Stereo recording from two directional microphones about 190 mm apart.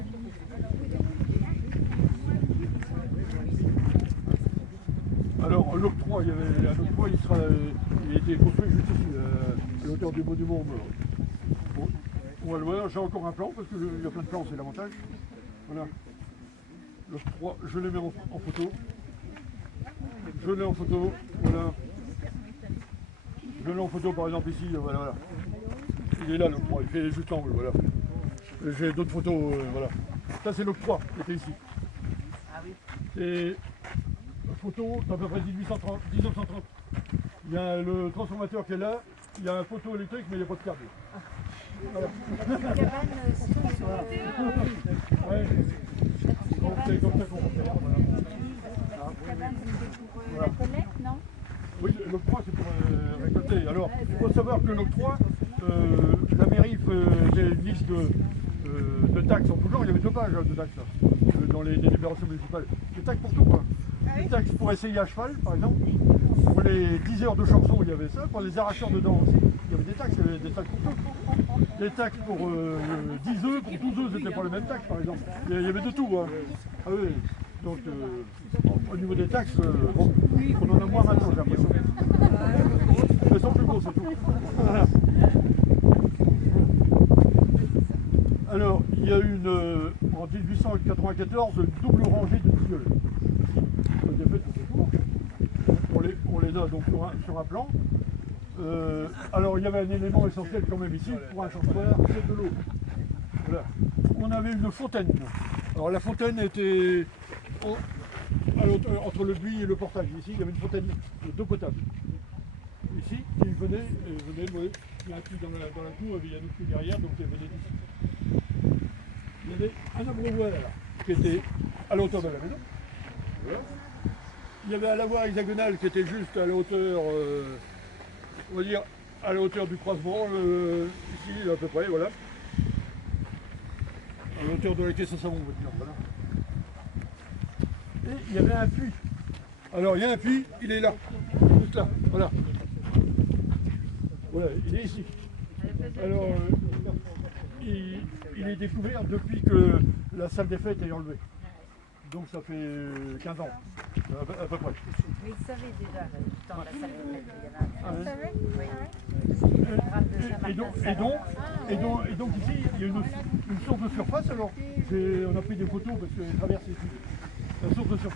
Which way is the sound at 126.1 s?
55° right (ahead or behind).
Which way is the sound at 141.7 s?
20° right (ahead or behind).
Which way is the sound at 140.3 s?
70° right (ahead or behind).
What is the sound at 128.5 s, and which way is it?
A man's voice, 20° right (ahead or behind).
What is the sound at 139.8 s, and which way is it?
A man's voice, 15° right (ahead or behind).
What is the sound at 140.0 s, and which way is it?
Speech, 30° right (ahead or behind).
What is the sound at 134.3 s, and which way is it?
Speech, 40° right (ahead or behind).